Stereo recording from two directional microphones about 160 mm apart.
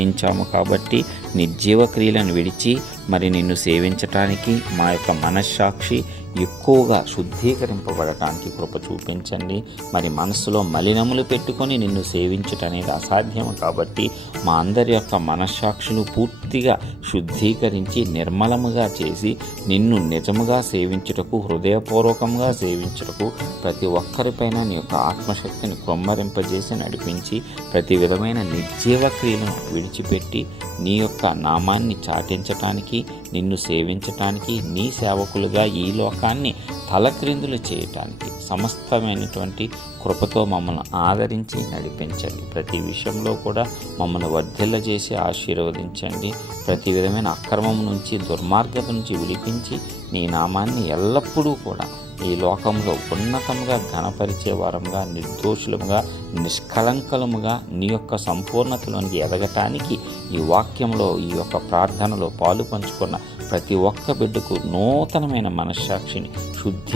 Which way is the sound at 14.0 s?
35° right (ahead or behind).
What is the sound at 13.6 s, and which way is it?
Speech, 20° right (ahead or behind).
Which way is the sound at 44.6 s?
30° right (ahead or behind).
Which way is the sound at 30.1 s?
40° right (ahead or behind).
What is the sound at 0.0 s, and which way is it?
Speech, 50° right (ahead or behind).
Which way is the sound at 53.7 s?
25° right (ahead or behind).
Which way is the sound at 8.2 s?
25° right (ahead or behind).